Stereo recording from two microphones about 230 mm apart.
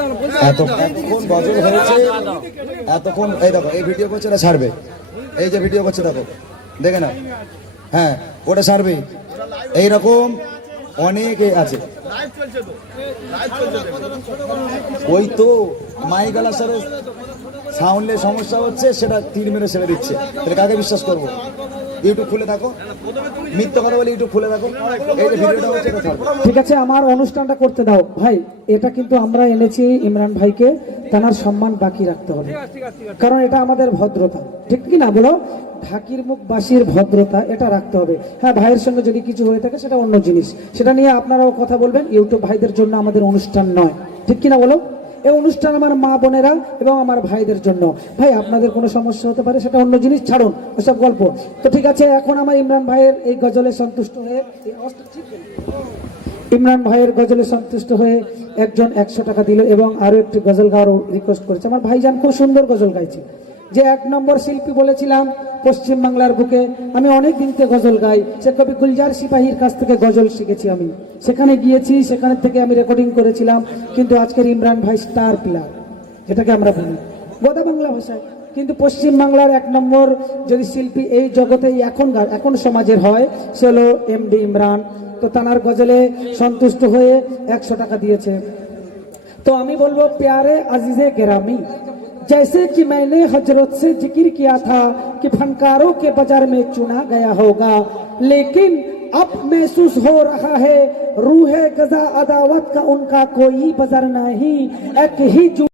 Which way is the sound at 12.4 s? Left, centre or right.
Right.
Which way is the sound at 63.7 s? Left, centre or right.
Left.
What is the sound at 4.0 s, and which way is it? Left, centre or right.
A man's voice, left.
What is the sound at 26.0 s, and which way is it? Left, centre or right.
A man's voice, left.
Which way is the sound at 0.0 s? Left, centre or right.
Left.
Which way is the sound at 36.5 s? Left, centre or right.
Left.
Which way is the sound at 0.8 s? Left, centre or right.
Left.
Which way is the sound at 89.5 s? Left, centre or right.
Left.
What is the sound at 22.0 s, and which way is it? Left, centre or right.
A man's voice, left.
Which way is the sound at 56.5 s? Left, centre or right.
Left.